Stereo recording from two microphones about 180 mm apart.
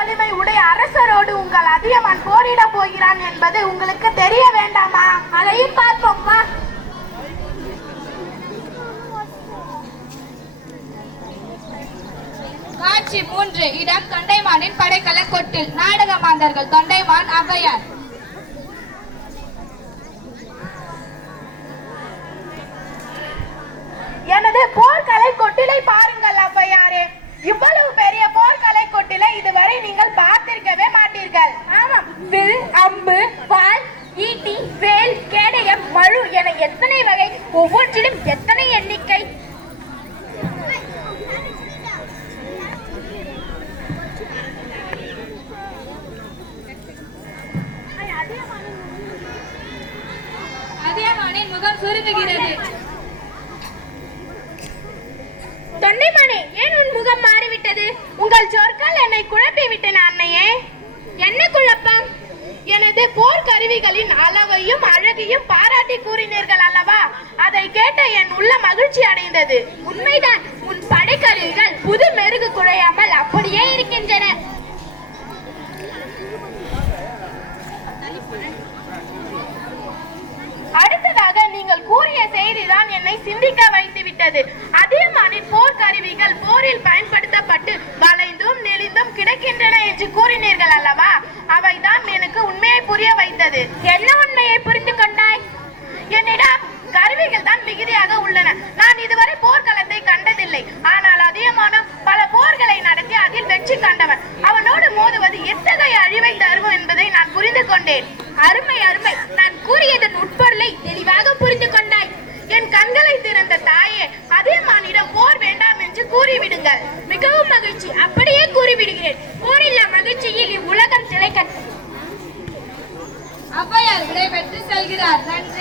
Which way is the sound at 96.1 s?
40° left (ahead or behind).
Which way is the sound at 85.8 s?
70° left (ahead or behind).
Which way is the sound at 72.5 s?
60° right (ahead or behind).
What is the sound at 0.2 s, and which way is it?
A woman's voice, 20° left (ahead or behind).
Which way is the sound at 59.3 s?
30° right (ahead or behind).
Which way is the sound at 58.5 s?
65° right (ahead or behind).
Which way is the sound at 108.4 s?
45° left (ahead or behind).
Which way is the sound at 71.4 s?
35° right (ahead or behind).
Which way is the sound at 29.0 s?
45° right (ahead or behind).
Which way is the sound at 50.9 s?
60° right (ahead or behind).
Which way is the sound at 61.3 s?
30° right (ahead or behind).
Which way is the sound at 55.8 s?
35° right (ahead or behind).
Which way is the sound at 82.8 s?
30° left (ahead or behind).